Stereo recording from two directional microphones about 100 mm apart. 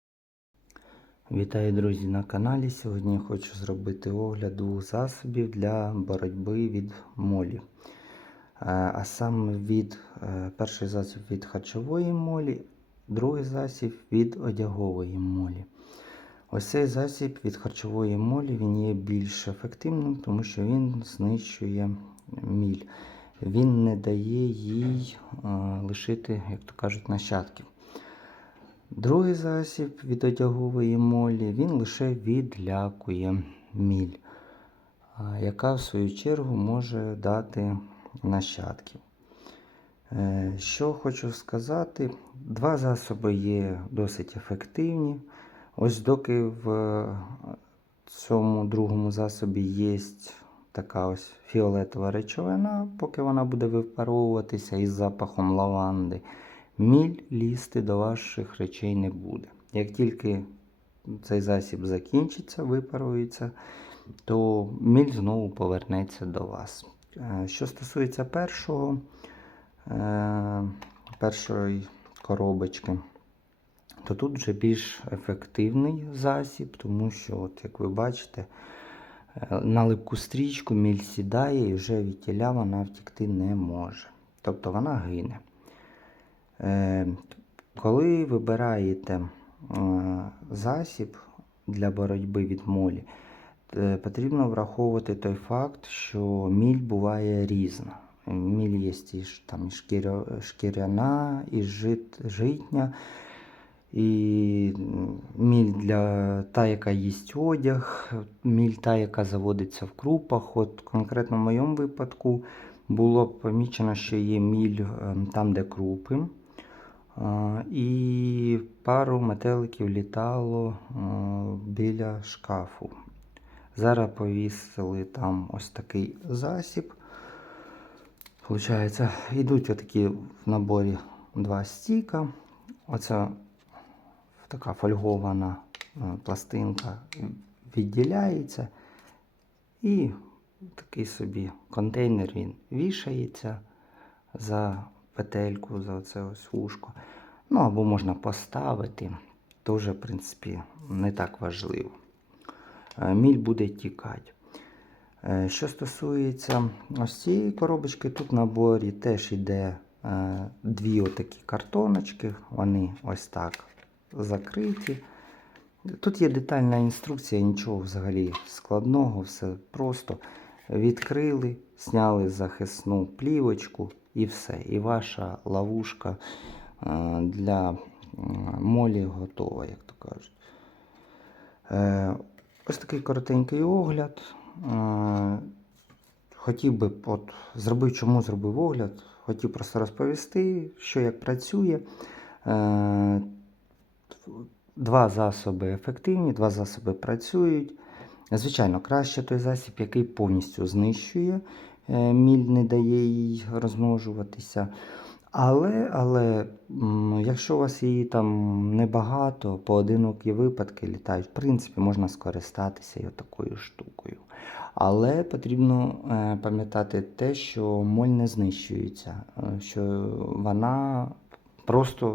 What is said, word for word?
Вітаю, друзі, на каналі. Сьогодні я хочу зробити огляд двох засобів для боротьби від молі. А саме від, перший засіб від харчової молі, другий засіб від одягової молі. Ось цей засіб від харчової молі, він є більш ефективним, тому що він знищує міль. Він не дає їй лишити, як то кажуть, нащадків. Другий засіб від одягової молі, він лише відлякує міль, яка в свою чергу може дати нащадків. Що хочу сказати, два засоби є досить ефективні. Ось доки в цьому другому засобі є така ось фіолетова речовина, поки вона буде випаровуватися із запахом лаванди, міль лізти до ваших речей не буде. Як тільки цей засіб закінчиться, випарується, то міль знову повернеться до вас. Що стосується першого, першої коробочки, то тут вже більш ефективний засіб, тому що, от, як ви бачите, на липку стрічку міль сідає і вже від тіля вона втекти не може. Тобто вона гине. Коли вибираєте засіб для боротьби від молі, потрібно враховувати той факт, що міль буває різна. Міль є і там, шкіряна, і жит, житня, і міль для та, яка їсть одяг, міль та, яка заводиться в крупах. От конкретно в моєму випадку було помічено, що є міль там, де крупи. І пару метеликів літало біля шкафу. Зараз повісили там ось такий засіб. Получається, йдуть отакі в наборі два стіка. Оця така фольгована пластинка відділяється. І такий собі контейнер, він вішається за петельку, за оце ось вушко. Ну, або можна поставити, теж, в принципі, не так важливо. Міль буде тікати. Що стосується ось цієї коробочки, тут в наборі теж йде дві отакі картоночки, вони ось так закриті. Тут є детальна інструкція, нічого взагалі складного, все просто. Відкрили, зняли захисну плівочку і все. І ваша ловушка для молі готова, як то кажуть. Ось такий коротенький огляд. Хотів би, от, зробив, чому зробив огляд, хотів просто розповісти, що як працює. Два засоби ефективні, два засоби працюють. Звичайно, краще той засіб, який повністю знищує міль, не дає їй розмножуватися. Але, але якщо у вас її там небагато, поодинокі випадки літають, в принципі, можна скористатися і такою штукою. Але потрібно е, пам'ятати те, що моль не знищується, що вона просто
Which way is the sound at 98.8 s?
35° left (ahead or behind).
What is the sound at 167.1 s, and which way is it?
Speech, 35° left (ahead or behind).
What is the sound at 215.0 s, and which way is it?
Speech, 55° left (ahead or behind).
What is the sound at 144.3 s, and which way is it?
Speech, 20° left (ahead or behind).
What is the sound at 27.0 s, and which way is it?
Speech, 40° left (ahead or behind).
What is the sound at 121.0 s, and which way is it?
Speech, 35° left (ahead or behind).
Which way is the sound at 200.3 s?
30° left (ahead or behind).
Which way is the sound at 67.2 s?
40° left (ahead or behind).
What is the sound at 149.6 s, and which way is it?
Speech, 30° left (ahead or behind).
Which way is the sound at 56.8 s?
20° left (ahead or behind).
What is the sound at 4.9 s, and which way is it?
Speech, 25° left (ahead or behind).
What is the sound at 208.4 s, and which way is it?
Speech, 30° left (ahead or behind).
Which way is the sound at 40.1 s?
45° left (ahead or behind).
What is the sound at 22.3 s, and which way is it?
Speech, 40° left (ahead or behind).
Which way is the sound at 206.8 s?
65° left (ahead or behind).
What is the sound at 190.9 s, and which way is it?
Speech, 30° left (ahead or behind).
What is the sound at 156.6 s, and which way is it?
Speech, 50° left (ahead or behind).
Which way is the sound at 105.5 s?
25° left (ahead or behind).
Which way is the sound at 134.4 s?
30° left (ahead or behind).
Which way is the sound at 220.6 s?
20° left (ahead or behind).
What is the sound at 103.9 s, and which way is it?
Speech, 20° left (ahead or behind).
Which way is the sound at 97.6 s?
10° left (ahead or behind).